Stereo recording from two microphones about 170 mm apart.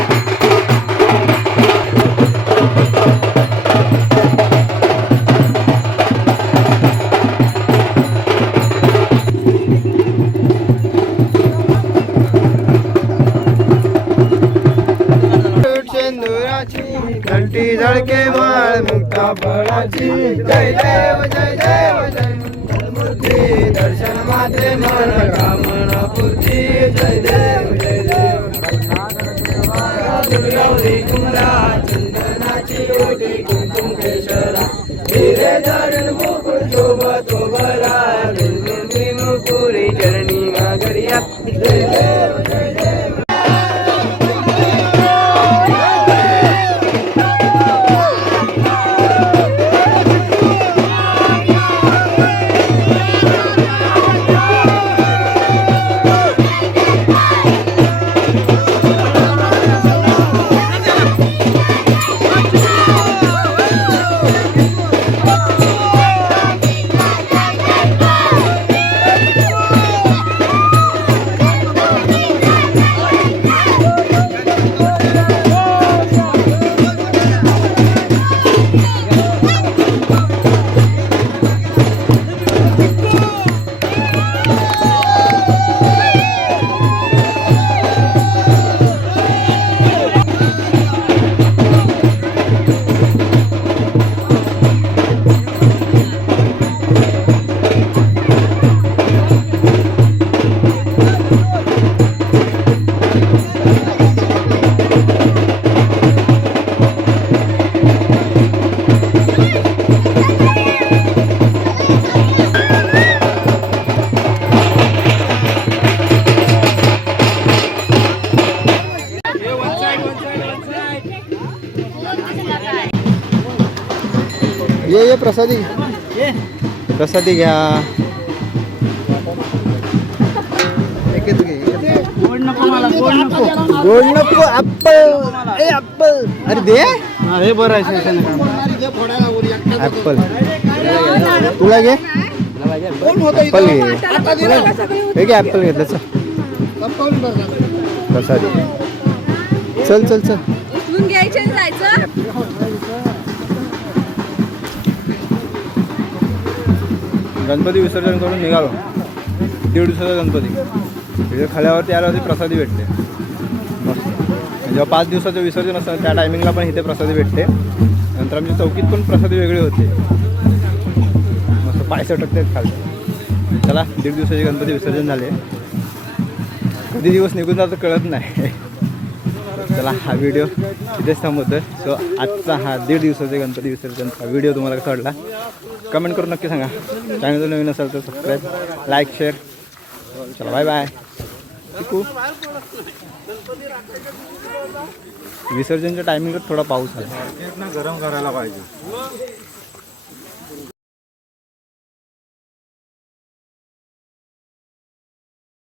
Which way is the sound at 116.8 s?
20° left (ahead or behind).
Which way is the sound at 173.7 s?
10° left (ahead or behind).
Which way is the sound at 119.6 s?
50° left (ahead or behind).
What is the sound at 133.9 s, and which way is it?
Speech, 15° left (ahead or behind).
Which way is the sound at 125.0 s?
30° right (ahead or behind).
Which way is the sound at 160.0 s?
5° left (ahead or behind).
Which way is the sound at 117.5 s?
55° left (ahead or behind).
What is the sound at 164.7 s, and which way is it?
Speech, 5° left (ahead or behind).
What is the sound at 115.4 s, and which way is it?
Music, 10° left (ahead or behind).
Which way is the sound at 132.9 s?
50° right (ahead or behind).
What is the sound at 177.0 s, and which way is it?
Speech, 5° left (ahead or behind).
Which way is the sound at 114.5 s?
10° right (ahead or behind).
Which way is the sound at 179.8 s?
10° left (ahead or behind).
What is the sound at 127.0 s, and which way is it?
Speech, 5° right (ahead or behind).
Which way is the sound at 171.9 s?
5° left (ahead or behind).